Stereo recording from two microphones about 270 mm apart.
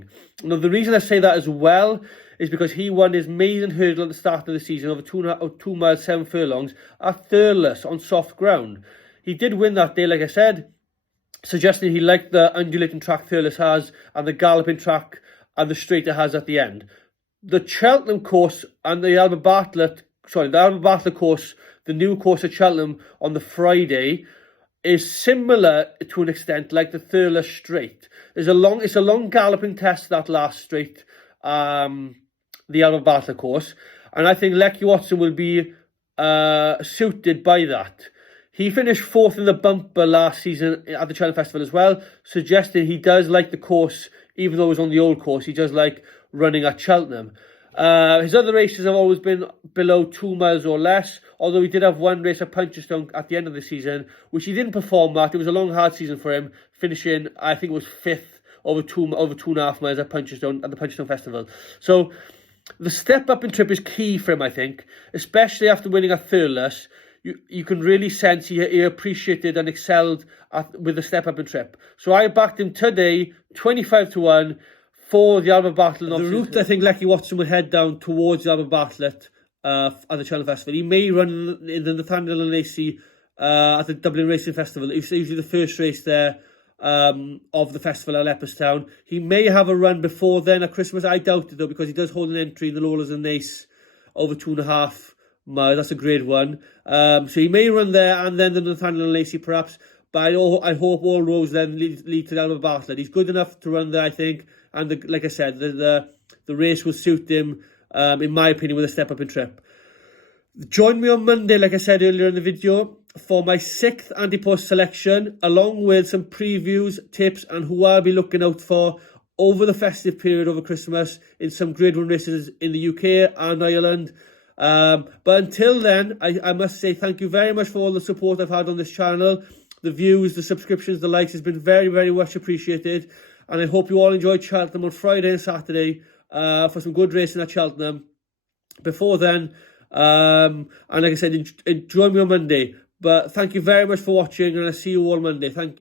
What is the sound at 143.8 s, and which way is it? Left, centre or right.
Speech, left.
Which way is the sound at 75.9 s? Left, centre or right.
Centre.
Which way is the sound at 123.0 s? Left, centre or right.
Centre.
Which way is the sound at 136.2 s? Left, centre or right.
Left.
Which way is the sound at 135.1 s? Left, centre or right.
Centre.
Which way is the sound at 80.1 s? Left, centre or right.
Left.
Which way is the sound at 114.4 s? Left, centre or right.
Left.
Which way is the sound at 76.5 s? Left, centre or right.
Left.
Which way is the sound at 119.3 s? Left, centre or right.
Left.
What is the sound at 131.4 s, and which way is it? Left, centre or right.
Speech, left.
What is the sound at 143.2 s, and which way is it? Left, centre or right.
A man's voice, left.